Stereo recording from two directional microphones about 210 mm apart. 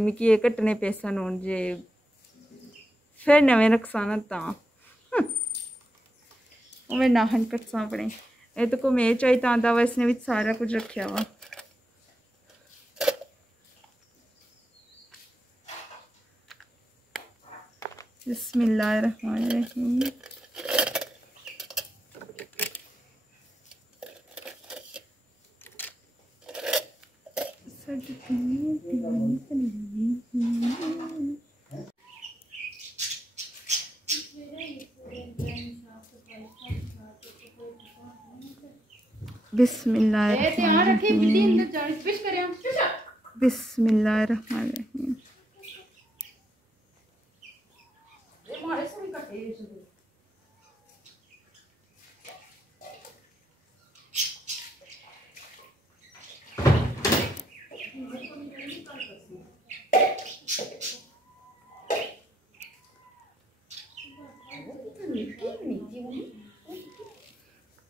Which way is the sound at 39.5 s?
Centre (ahead or behind).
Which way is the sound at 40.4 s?
40° right (ahead or behind).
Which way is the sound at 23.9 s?
5° right (ahead or behind).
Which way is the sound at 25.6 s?
10° left (ahead or behind).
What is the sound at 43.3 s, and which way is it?
Speech, centre (ahead or behind).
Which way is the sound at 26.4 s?
5° right (ahead or behind).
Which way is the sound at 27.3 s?
5° right (ahead or behind).